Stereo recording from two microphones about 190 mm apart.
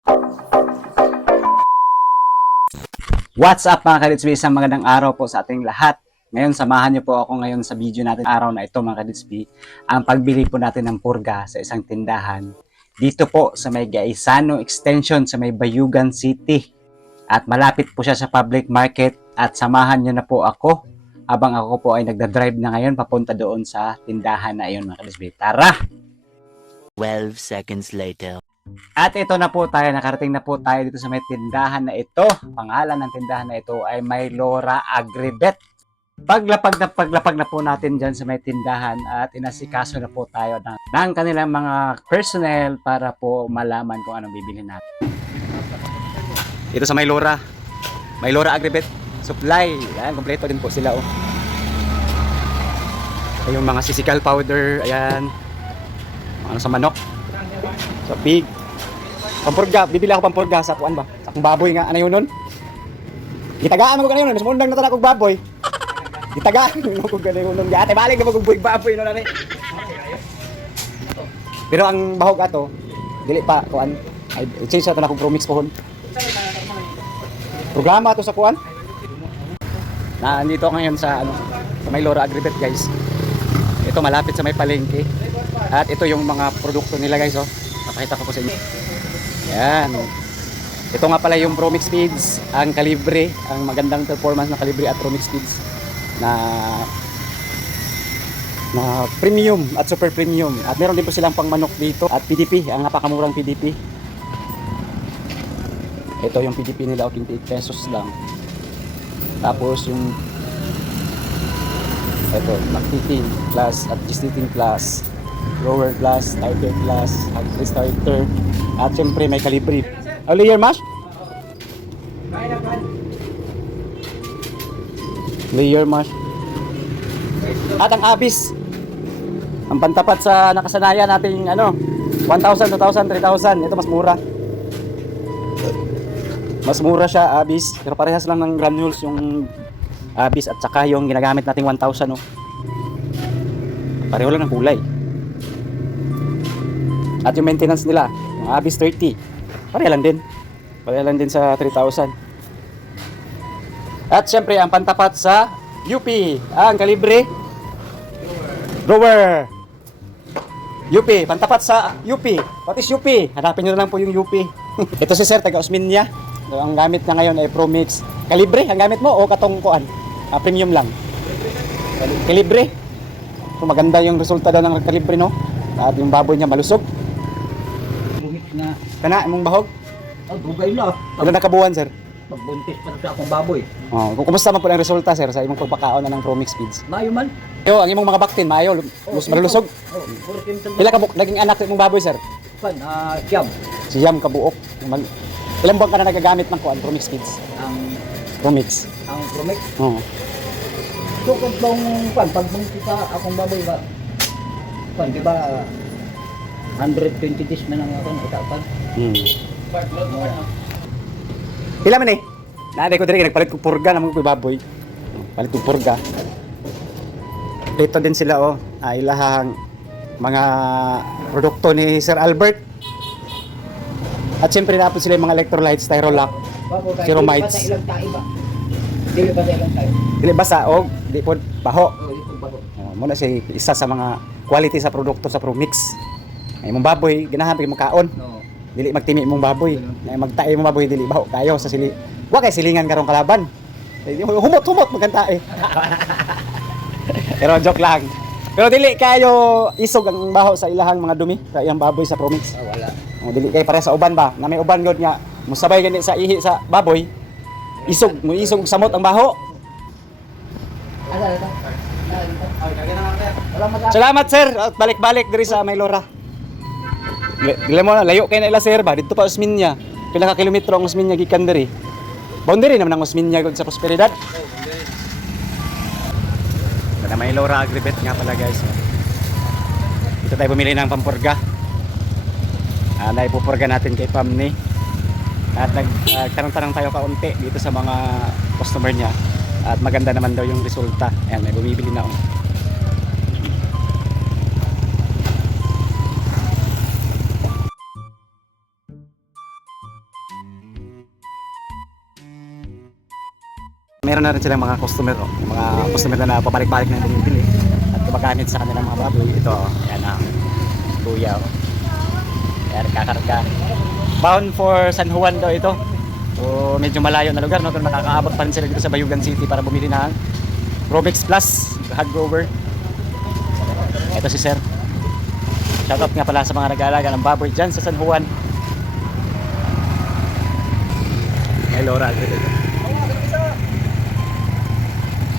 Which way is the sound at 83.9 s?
Centre (ahead or behind).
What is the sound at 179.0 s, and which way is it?
Speech, 15° right (ahead or behind).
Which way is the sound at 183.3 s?
15° right (ahead or behind).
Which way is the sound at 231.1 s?
20° right (ahead or behind).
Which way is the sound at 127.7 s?
20° right (ahead or behind).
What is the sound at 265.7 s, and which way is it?
Speech, 15° right (ahead or behind).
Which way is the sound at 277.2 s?
5° left (ahead or behind).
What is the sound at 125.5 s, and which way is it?
Speech, 25° right (ahead or behind).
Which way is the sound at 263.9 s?
Centre (ahead or behind).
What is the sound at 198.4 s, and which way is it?
Speech, 30° right (ahead or behind).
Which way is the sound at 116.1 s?
30° right (ahead or behind).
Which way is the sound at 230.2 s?
10° right (ahead or behind).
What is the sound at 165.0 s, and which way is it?
Speech, 25° right (ahead or behind).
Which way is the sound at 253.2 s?
15° right (ahead or behind).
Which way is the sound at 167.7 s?
25° right (ahead or behind).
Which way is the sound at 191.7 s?
25° right (ahead or behind).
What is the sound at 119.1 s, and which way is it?
Speech, 35° right (ahead or behind).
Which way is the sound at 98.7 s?
15° right (ahead or behind).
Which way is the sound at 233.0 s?
15° right (ahead or behind).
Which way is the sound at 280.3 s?
Centre (ahead or behind).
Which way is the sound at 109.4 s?
Centre (ahead or behind).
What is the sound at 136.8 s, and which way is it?
Speech, 15° right (ahead or behind).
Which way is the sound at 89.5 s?
Centre (ahead or behind).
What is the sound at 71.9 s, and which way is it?
Speech, 15° right (ahead or behind).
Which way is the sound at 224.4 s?
20° right (ahead or behind).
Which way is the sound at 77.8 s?
25° right (ahead or behind).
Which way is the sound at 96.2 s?
20° right (ahead or behind).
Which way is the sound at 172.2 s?
30° right (ahead or behind).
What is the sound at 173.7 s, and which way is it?
Speech, 20° right (ahead or behind).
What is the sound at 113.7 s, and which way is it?
Speech, 30° right (ahead or behind).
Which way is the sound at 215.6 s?
30° right (ahead or behind).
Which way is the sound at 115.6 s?
20° right (ahead or behind).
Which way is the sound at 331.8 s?
Centre (ahead or behind).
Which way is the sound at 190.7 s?
30° right (ahead or behind).